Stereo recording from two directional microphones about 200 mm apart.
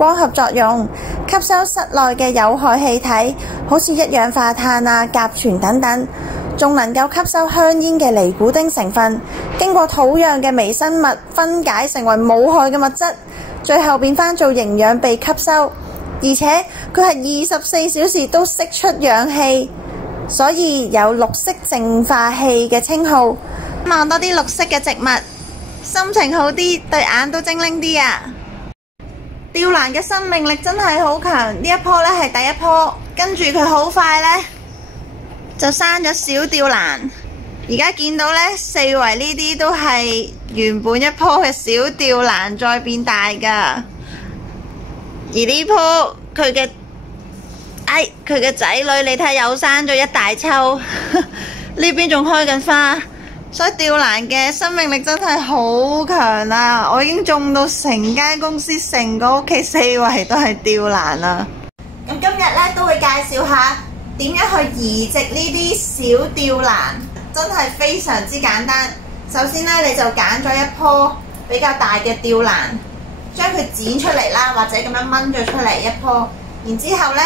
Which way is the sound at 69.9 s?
15° right (ahead or behind).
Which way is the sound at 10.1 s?
25° right (ahead or behind).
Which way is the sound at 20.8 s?
10° right (ahead or behind).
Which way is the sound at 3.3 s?
10° right (ahead or behind).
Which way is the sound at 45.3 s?
5° right (ahead or behind).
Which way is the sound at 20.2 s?
25° right (ahead or behind).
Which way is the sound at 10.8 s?
25° right (ahead or behind).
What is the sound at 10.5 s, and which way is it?
A woman's voice, 10° right (ahead or behind).